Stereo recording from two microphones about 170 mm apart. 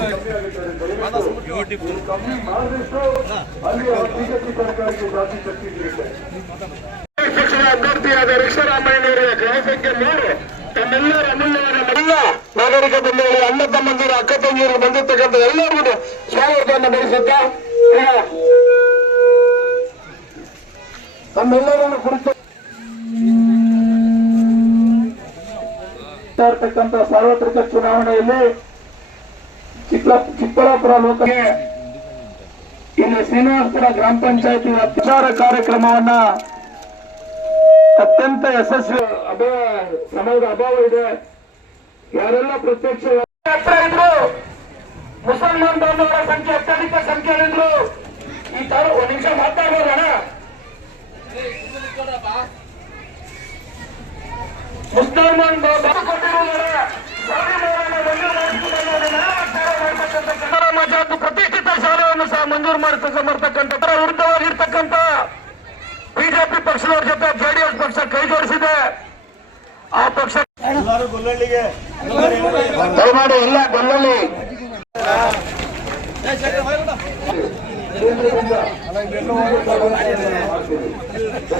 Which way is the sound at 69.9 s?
25° left (ahead or behind).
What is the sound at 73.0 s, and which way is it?
A man's voice, 50° left (ahead or behind).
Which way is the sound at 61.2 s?
30° left (ahead or behind).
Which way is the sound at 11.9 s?
35° left (ahead or behind).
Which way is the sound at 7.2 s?
90° left.